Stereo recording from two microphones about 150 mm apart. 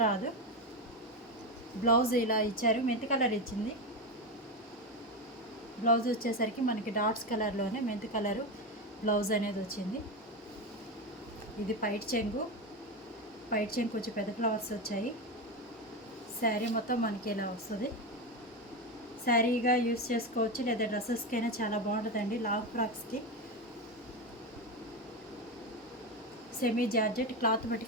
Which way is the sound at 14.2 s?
70° left (ahead or behind).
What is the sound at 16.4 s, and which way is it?
A woman's voice, 75° left (ahead or behind).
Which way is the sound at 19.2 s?
75° left (ahead or behind).